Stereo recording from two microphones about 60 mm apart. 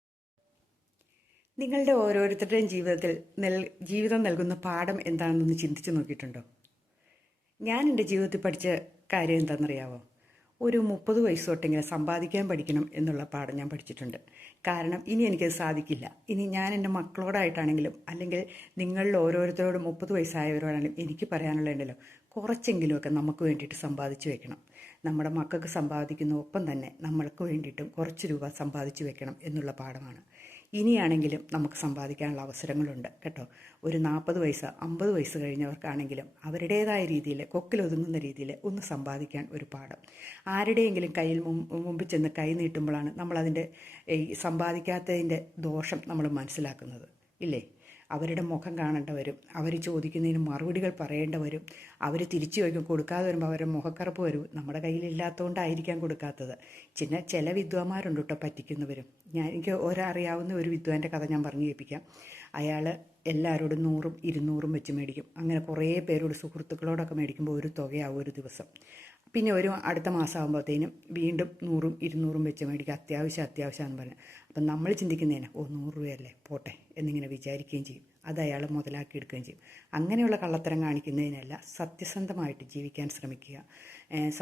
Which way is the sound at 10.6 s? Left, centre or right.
Right.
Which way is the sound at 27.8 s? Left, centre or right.
Right.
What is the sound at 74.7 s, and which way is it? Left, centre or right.
Speech, right.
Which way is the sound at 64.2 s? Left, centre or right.
Right.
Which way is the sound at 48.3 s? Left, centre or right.
Right.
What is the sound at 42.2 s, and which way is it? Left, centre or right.
Speech, right.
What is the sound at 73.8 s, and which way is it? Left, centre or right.
Speech, right.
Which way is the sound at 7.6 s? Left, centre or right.
Right.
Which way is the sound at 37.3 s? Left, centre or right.
Right.